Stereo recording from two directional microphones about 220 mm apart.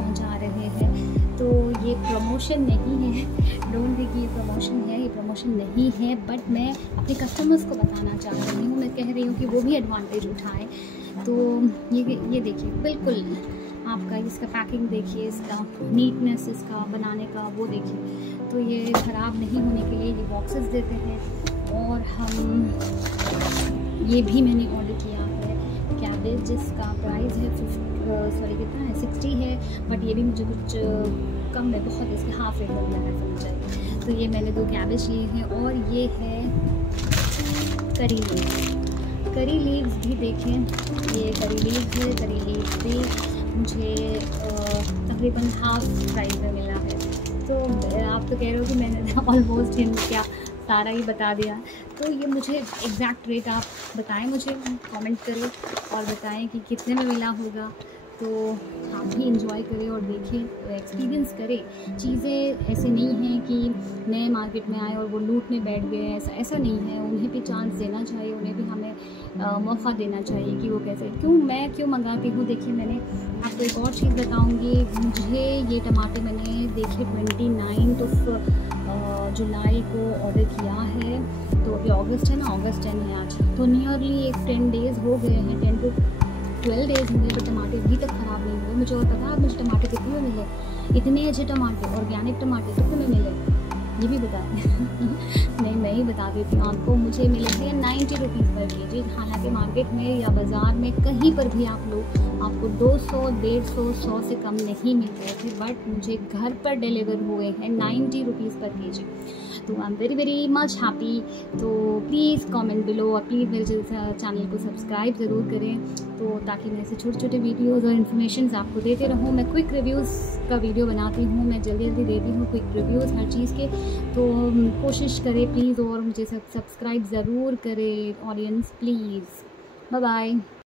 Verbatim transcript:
जा रहे हैं। तो ये प्रमोशन नहीं है, डोंट थिंक ये प्रमोशन है, ये प्रमोशन नहीं है, बट मैं अपने कस्टमर्स को बताना चाह रही हूँ, मैं कह रही हूँ कि वो भी एडवांटेज उठाएं। तो ये ये देखिए, बिल्कुल आपका इसका पैकिंग देखिए, इसका नीटनेस, इसका बनाने का वो देखिए। तो ये ख़राब नहीं होने के लिए ये बॉक्सेस देते हैं। और हम ये भी मैंने ऑर्डर किया है कैबेज, जिसका प्राइस है सॉरी कितना है सिक्सटी है, बट ये भी मुझे कुछ कम है, बहुत इसके हाफ रेट हो गया है समझाइए। तो ये मैंने दो कैबेज लिए हैं। और ये है करी लीव्स, करी लीव्स भी देखें, ये करी लीव्स है, करी लीव्स भी मुझे तकरीबन हाफ प्राइस में मिला है। तो आप तो कह रहे हो कि मैंने ऑलमोस्ट इन क्या सारा ही बता दिया। तो ये मुझे एग्जैक्ट रेट आप बताएं, मुझे कमेंट करें और बताएं कि कितने में मिला होगा। तो आप भी इंजॉय करें और देखिए, एक्सपीरियंस करें। चीज़ें ऐसे नहीं हैं कि नए मार्केट में आए और वो लूटने बैठ गए, ऐसा ऐसा नहीं है। उन्हें भी चांस देना चाहिए, उन्हें भी हमें आ, मौका देना चाहिए कि वो कैसे, क्यों मैं क्यों मंगाती हूँ। देखिए, मैंने आपको एक और चीज़ बताऊँगी। मुझे ये टमाटर मैंने देखिए ट्वेंटी नाइन्थ ऑफ जुलाई को ऑर्डर किया है। तो अभी अगस्त है ना, अगस्त टेन है आज, तो नियरली एक टेन डेज़ हो गए हैं, टेन टू ट्वेल्व डेज़ होंगे, बट टमाटर अभी तक ख़राब नहीं हुए। मुझे और पता है मुझे टमाटर कितने में मिले, इतने अच्छे टमाटर, ऑर्गेनिक टमाटर कितने में मिले ये भी बता दें। नहीं, मैं ही बता देती हूँ आपको। मुझे मिले थे नाइन्टी रुपीज़ पर के जी। हालांकि मार्केट में या बाज़ार में कहीं पर भी आप लोग आपको दो सौ डेढ़ सौ सौ से कम नहीं मिल रहे थे, बट मुझे घर पर डिलीवर हुए हैं नाइन्टी रुपीज़ पर के जी। तो I am very very much happy. तो प्लीज़ कमेंट बिलो और प्लीज़ मेरे चैनल को सब्सक्राइब ज़रूर करें, तो ताकि मैं ऐसे छोटे छोटे वीडियोज़ और इन्फॉर्मेशन आपको देते रहूँ। मैं क्विक रिव्यूज़ का वीडियो बनाती हूँ, मैं जल्दी जल्दी देती हूँ क्विक रिव्यूज़ हर चीज़ के। तो कोशिश करें प्लीज़ और मुझे सब्सक्राइब ज़रूर करें ऑडियंस, प्लीज़। Bye bye.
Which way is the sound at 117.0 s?
25° left (ahead or behind).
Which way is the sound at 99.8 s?
25° left (ahead or behind).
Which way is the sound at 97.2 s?
20° left (ahead or behind).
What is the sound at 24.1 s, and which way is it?
Speech, 50° left (ahead or behind).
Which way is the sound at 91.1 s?
25° left (ahead or behind).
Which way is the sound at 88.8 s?
20° left (ahead or behind).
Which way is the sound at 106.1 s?
20° left (ahead or behind).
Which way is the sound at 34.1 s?
30° left (ahead or behind).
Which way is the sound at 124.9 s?
20° left (ahead or behind).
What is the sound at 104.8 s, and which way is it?
A woman's voice, 25° left (ahead or behind).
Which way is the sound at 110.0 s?
20° left (ahead or behind).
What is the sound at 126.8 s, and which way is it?
Speech, 20° left (ahead or behind).